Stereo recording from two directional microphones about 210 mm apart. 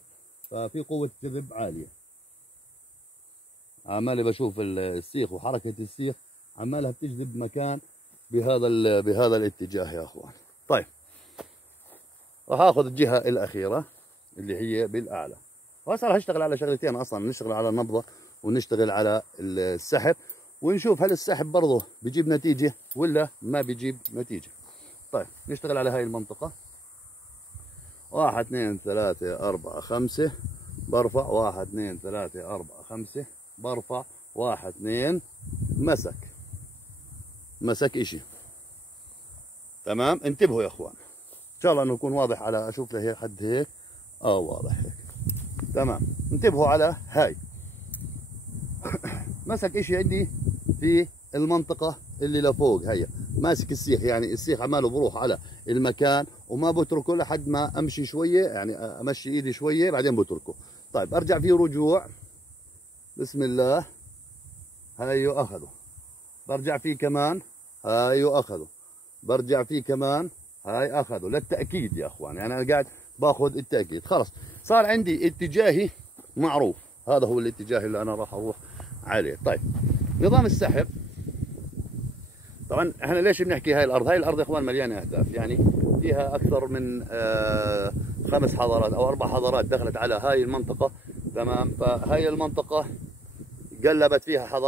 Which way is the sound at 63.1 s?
15° left (ahead or behind).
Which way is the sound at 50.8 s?
15° left (ahead or behind).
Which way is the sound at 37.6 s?
20° left (ahead or behind).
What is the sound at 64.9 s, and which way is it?
Speech, 10° left (ahead or behind).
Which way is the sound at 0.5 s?
30° left (ahead or behind).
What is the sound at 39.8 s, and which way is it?
Speech, centre (ahead or behind).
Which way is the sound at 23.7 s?
5° left (ahead or behind).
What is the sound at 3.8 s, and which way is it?
Speech, 25° left (ahead or behind).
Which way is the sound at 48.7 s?
10° left (ahead or behind).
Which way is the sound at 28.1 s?
10° left (ahead or behind).